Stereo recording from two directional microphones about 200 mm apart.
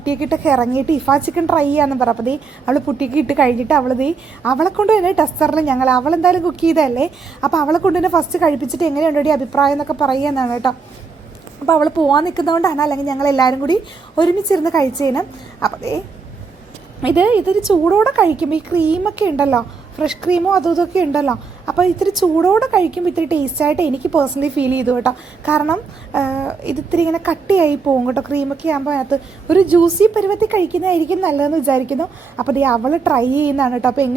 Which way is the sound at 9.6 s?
Centre (ahead or behind).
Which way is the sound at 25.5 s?
10° left (ahead or behind).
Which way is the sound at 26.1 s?
5° right (ahead or behind).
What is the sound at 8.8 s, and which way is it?
Speech, 20° left (ahead or behind).